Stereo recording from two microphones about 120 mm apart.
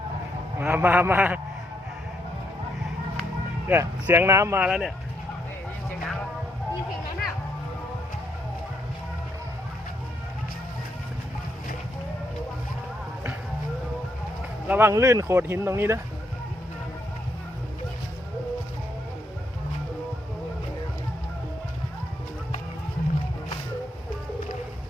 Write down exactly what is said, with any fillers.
มามามาเนี่ยเสียงน้ำมาแล้วเนี่ยเสียงน้ำมีเสียงน้ำแล้วระวังลื่นโขดหินตรงนี้เด้อ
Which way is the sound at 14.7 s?
20° right (ahead or behind).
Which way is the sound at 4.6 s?
5° right (ahead or behind).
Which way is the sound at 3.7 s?
20° right (ahead or behind).